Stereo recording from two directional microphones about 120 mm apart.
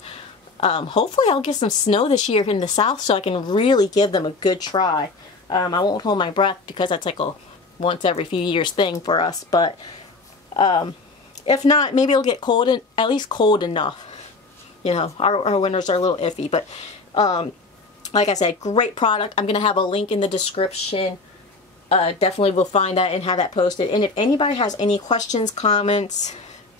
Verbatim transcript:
Um, hopefully I'll get some snow this year in the south so I can really give them a good try. Um, I won't hold my breath because that's like a once every few years thing for us, but um, if not, maybe it'll get cold, and at least cold enough. You know, our, our winters are a little iffy, but um, like I said, great product. I'm going to have a link in the description. Uh, definitely will find that and have that posted. And if anybody has any questions, comments,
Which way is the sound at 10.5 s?
45° left (ahead or behind).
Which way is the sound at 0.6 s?
50° left (ahead or behind).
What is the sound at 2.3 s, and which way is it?
Speech, 40° left (ahead or behind).